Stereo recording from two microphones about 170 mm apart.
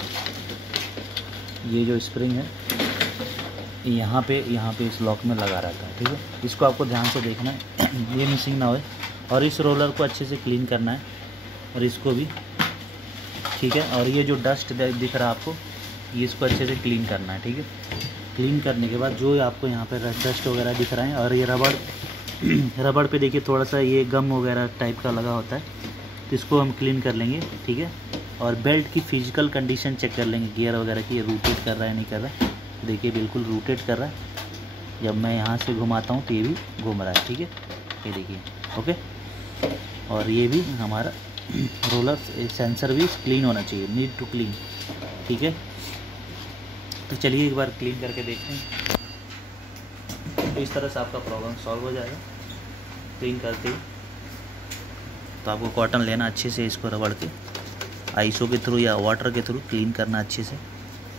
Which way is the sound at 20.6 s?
20° right (ahead or behind).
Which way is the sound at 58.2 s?
15° right (ahead or behind).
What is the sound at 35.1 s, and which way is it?
Speech, 15° right (ahead or behind).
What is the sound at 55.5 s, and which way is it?
Speech, 5° right (ahead or behind).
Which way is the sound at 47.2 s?
15° right (ahead or behind).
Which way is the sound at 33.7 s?
10° right (ahead or behind).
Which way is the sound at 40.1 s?
20° right (ahead or behind).